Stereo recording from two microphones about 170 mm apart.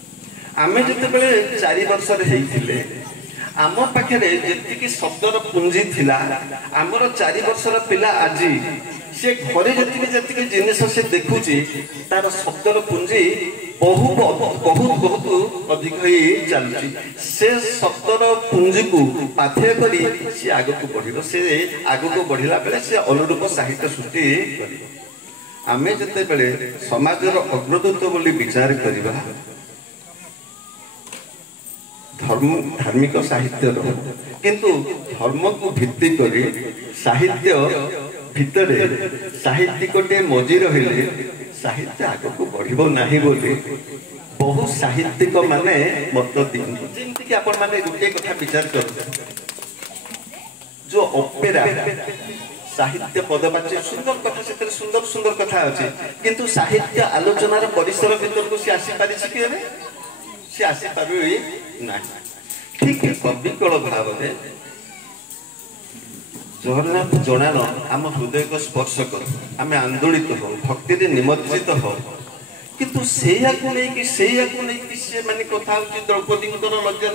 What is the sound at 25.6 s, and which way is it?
Speech, 55° right (ahead or behind).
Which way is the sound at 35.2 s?
55° right (ahead or behind).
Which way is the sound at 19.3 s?
55° right (ahead or behind).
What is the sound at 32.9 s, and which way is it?
Speech, 55° right (ahead or behind).